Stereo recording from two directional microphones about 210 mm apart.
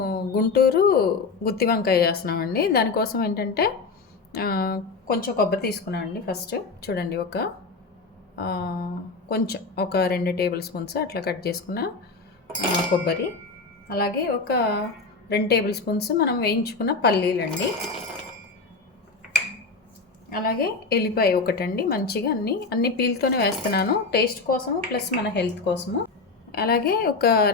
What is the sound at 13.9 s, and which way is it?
A woman's voice, 45° left (ahead or behind).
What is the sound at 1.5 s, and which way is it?
Speech, 45° left (ahead or behind).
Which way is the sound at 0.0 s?
45° left (ahead or behind).